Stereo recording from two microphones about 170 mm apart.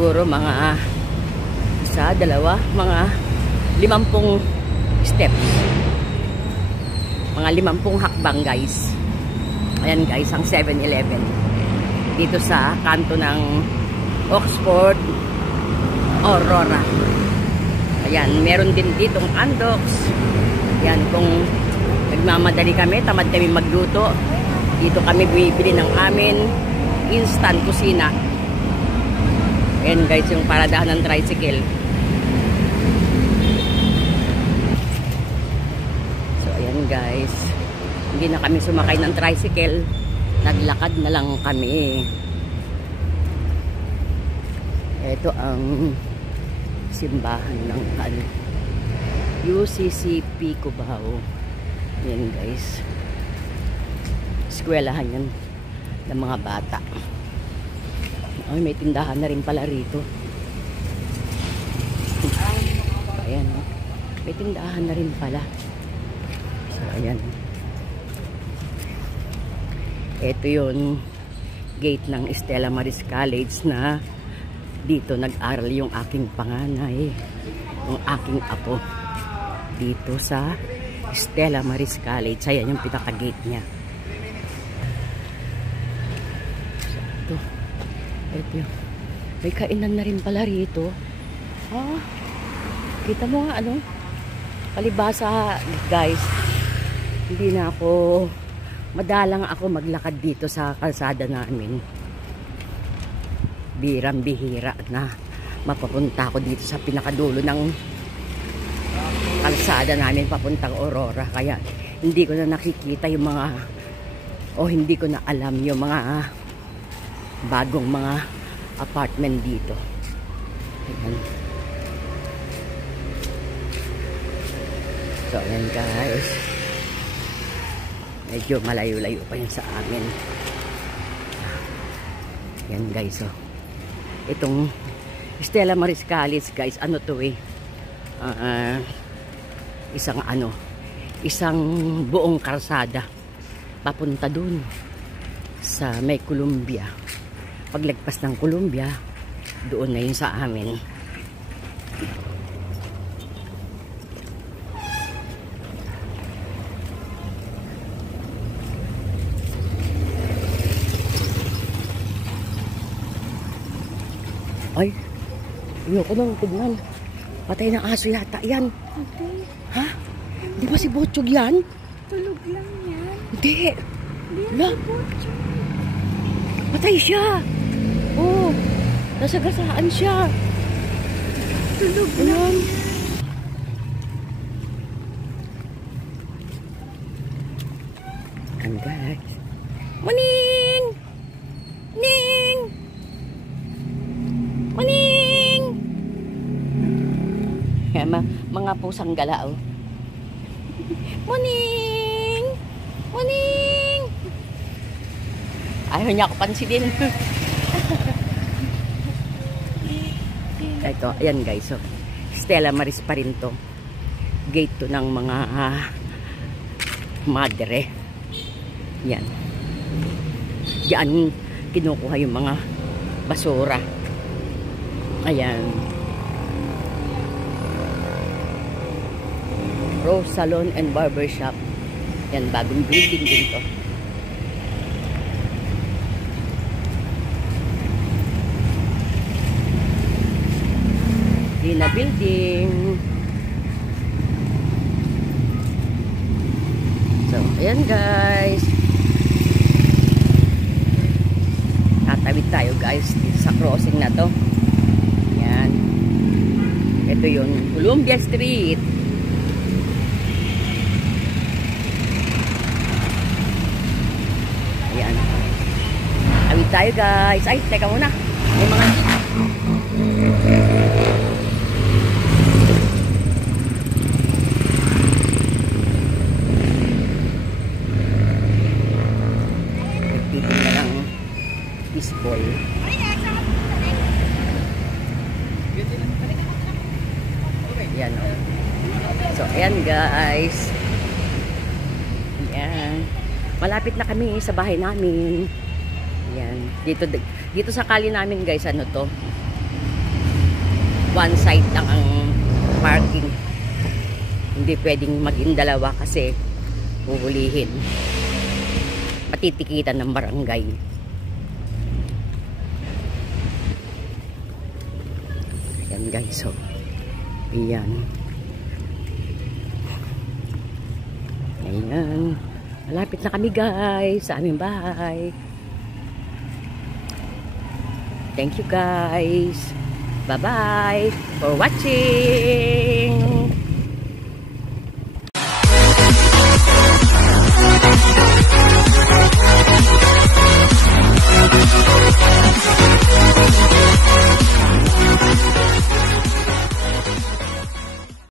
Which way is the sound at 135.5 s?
15° right (ahead or behind).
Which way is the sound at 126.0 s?
65° left (ahead or behind).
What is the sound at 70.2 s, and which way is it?
Speech, 10° right (ahead or behind).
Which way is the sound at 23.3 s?
10° right (ahead or behind).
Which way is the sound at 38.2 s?
10° right (ahead or behind).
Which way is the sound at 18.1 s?
5° right (ahead or behind).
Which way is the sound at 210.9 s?
15° right (ahead or behind).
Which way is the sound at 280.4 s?
75° right (ahead or behind).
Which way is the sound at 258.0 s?
10° right (ahead or behind).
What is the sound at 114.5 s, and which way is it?
Speech, 15° right (ahead or behind).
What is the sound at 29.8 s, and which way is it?
Speech, 5° left (ahead or behind).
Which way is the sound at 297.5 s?
5° right (ahead or behind).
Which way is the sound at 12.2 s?
10° right (ahead or behind).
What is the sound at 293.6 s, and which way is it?
Speech, 10° right (ahead or behind).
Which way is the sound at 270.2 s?
65° right (ahead or behind).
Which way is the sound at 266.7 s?
10° right (ahead or behind).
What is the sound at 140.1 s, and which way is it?
Speech, 10° right (ahead or behind).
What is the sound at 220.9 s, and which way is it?
Speech, 10° right (ahead or behind).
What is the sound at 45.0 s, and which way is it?
Speech, 20° right (ahead or behind).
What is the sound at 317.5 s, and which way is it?
Speech, 15° right (ahead or behind).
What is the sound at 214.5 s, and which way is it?
Speech, 10° right (ahead or behind).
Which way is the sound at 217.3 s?
5° right (ahead or behind).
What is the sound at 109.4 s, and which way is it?
Speech, 15° right (ahead or behind).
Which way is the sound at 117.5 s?
10° right (ahead or behind).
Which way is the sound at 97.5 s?
15° right (ahead or behind).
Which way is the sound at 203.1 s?
Centre (ahead or behind).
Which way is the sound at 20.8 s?
15° right (ahead or behind).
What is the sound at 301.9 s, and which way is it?
Vehicle, 5° right (ahead or behind).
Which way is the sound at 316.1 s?
20° right (ahead or behind).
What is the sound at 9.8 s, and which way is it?
Speech, 10° right (ahead or behind).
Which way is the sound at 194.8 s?
10° right (ahead or behind).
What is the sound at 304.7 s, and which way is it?
Speech, 5° right (ahead or behind).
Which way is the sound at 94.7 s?
5° right (ahead or behind).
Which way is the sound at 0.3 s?
5° right (ahead or behind).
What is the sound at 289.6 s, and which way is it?
Speech, 10° right (ahead or behind).